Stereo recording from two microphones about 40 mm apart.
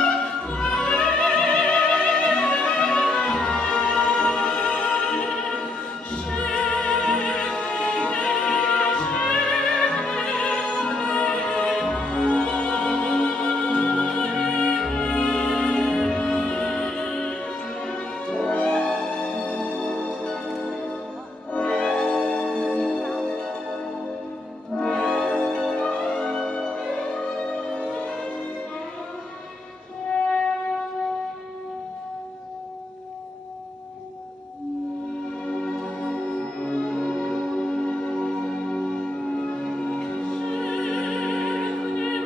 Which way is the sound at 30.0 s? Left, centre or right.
Left.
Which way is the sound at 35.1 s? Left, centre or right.
Left.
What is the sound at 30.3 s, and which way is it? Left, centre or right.
Wind instrument, centre.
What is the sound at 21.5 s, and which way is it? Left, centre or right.
Music, left.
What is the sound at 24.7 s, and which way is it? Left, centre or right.
Music, left.